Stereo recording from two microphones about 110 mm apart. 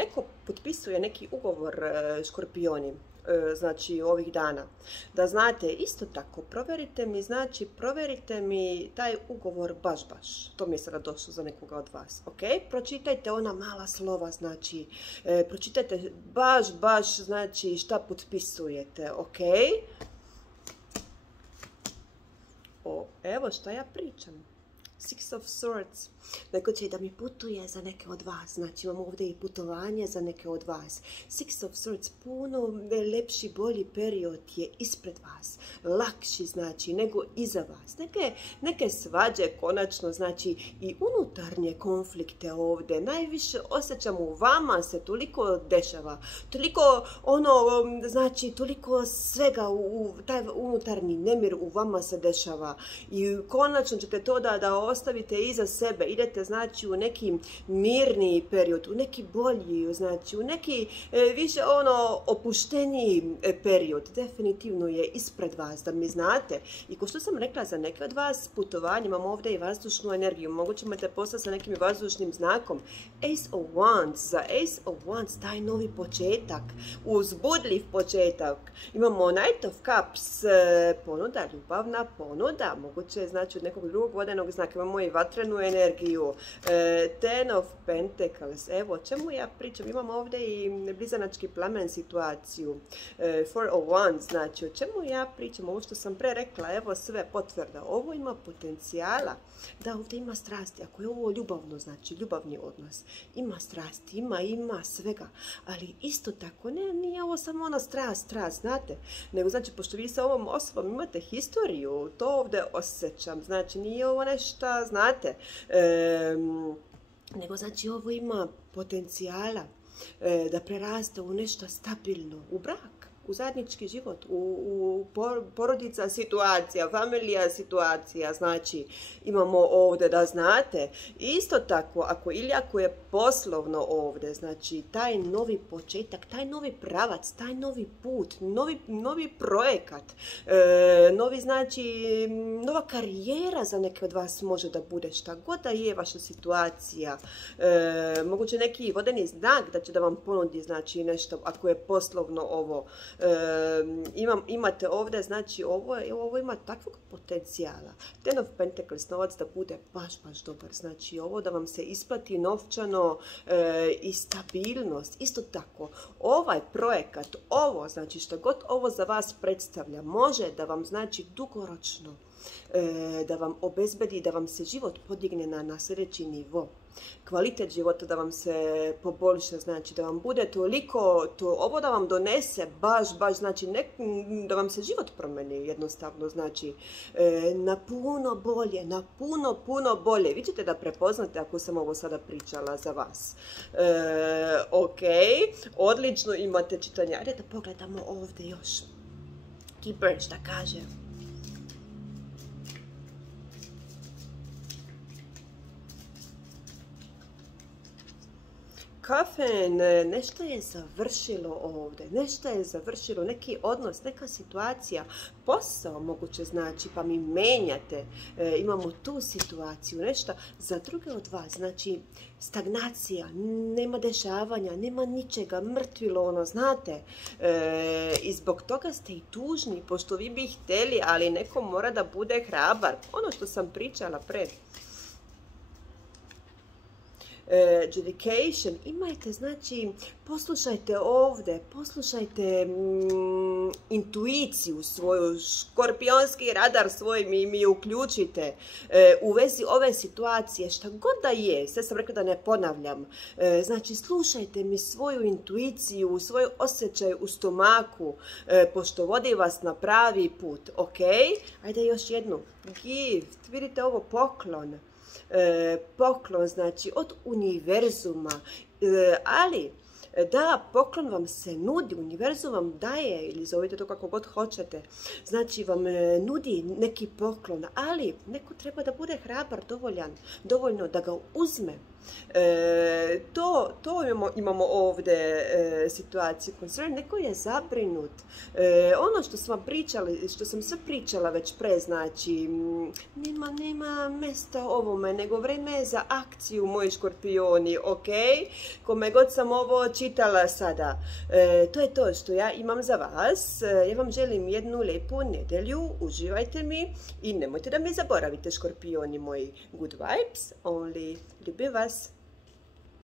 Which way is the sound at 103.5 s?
20° right (ahead or behind).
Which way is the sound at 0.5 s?
20° right (ahead or behind).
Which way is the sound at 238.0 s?
20° right (ahead or behind).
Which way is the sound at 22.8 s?
15° right (ahead or behind).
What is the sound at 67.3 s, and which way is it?
A woman's voice, 20° right (ahead or behind).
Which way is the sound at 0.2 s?
5° right (ahead or behind).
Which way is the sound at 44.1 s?
Centre (ahead or behind).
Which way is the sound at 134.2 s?
20° right (ahead or behind).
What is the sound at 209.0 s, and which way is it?
A woman's voice, 20° right (ahead or behind).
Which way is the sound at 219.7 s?
20° right (ahead or behind).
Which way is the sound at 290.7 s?
20° right (ahead or behind).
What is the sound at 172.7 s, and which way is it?
Speech, 20° right (ahead or behind).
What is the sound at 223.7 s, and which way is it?
A woman's voice, 20° right (ahead or behind).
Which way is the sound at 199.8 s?
20° right (ahead or behind).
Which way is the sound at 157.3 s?
20° right (ahead or behind).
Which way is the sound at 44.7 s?
20° right (ahead or behind).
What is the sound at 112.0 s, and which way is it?
Speech, 20° right (ahead or behind).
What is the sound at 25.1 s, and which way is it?
Speech, 20° right (ahead or behind).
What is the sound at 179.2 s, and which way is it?
Speech, 20° right (ahead or behind).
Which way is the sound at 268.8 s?
20° right (ahead or behind).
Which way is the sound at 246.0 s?
20° right (ahead or behind).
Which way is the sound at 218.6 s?
5° left (ahead or behind).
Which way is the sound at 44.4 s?
20° right (ahead or behind).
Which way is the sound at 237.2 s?
20° right (ahead or behind).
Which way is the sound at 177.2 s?
20° right (ahead or behind).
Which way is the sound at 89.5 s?
20° right (ahead or behind).